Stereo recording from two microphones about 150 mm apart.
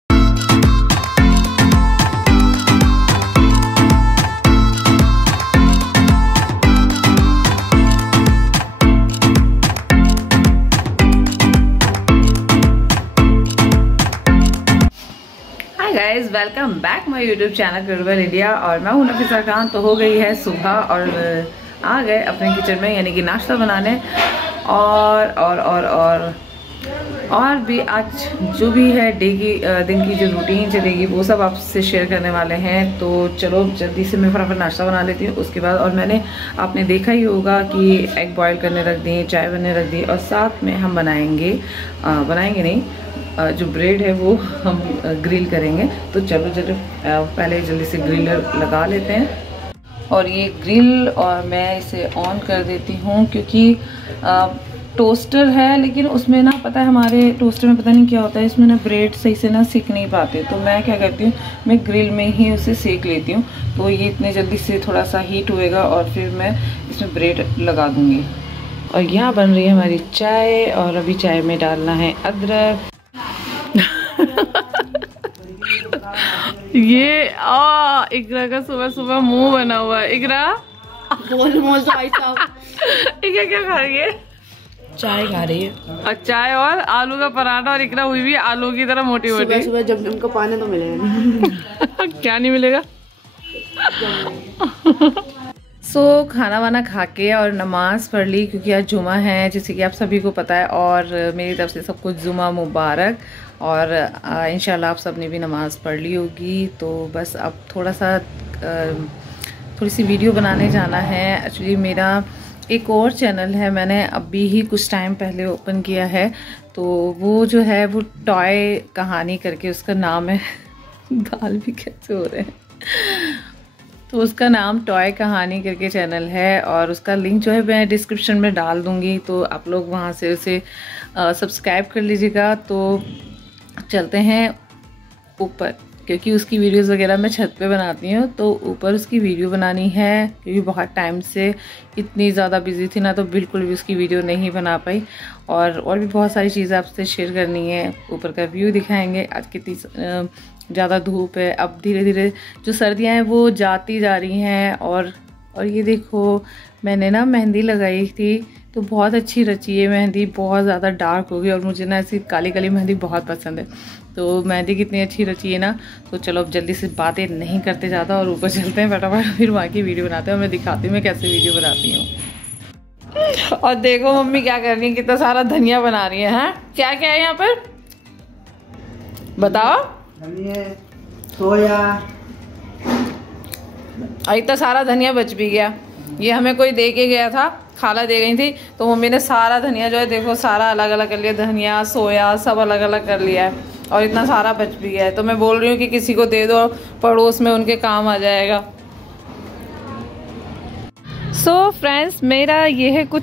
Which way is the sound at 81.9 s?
15° right (ahead or behind).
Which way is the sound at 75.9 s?
20° right (ahead or behind).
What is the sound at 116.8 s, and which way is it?
Music, 15° left (ahead or behind).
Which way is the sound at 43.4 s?
25° right (ahead or behind).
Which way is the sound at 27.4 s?
15° right (ahead or behind).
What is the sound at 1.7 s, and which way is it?
Music, centre (ahead or behind).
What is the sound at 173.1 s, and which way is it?
Speech, 5° right (ahead or behind).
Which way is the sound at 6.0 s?
Centre (ahead or behind).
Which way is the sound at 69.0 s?
5° right (ahead or behind).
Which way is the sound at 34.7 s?
15° right (ahead or behind).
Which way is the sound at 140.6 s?
5° left (ahead or behind).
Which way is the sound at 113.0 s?
10° right (ahead or behind).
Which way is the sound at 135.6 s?
10° right (ahead or behind).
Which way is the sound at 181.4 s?
20° right (ahead or behind).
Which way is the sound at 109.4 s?
10° right (ahead or behind).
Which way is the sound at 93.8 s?
35° right (ahead or behind).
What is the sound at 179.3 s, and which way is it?
Speech, 5° right (ahead or behind).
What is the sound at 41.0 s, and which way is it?
A woman's voice, 20° right (ahead or behind).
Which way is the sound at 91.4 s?
30° right (ahead or behind).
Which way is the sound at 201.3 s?
Centre (ahead or behind).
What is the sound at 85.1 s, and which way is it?
A woman's voice, 65° right (ahead or behind).